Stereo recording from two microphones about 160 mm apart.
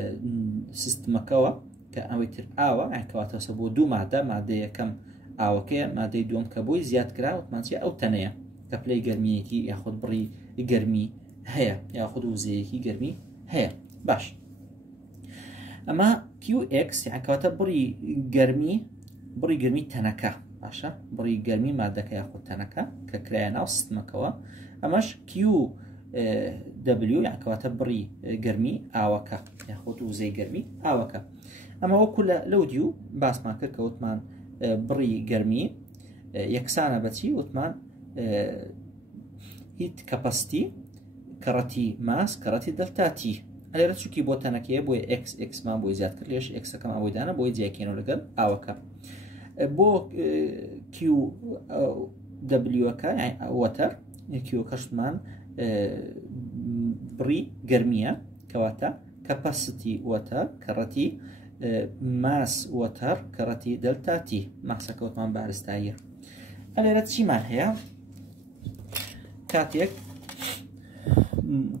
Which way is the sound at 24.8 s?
45° right (ahead or behind).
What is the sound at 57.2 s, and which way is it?
Speech, 50° right (ahead or behind).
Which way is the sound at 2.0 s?
50° right (ahead or behind).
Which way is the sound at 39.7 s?
45° right (ahead or behind).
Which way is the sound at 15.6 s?
45° right (ahead or behind).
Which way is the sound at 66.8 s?
45° right (ahead or behind).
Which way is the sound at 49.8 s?
45° right (ahead or behind).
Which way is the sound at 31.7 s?
50° right (ahead or behind).